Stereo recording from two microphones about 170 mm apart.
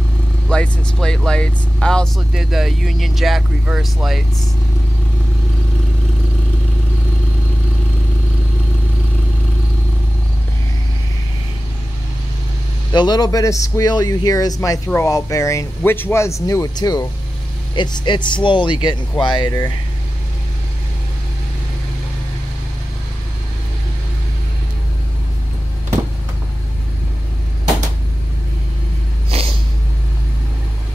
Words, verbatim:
license plate lights. I also did the Union Jack reverse lights. The little bit of squeal you hear is my throwout bearing, which was new too. It's it's slowly getting quieter.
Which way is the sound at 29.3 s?
35° right (ahead or behind).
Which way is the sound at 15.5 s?
15° left (ahead or behind).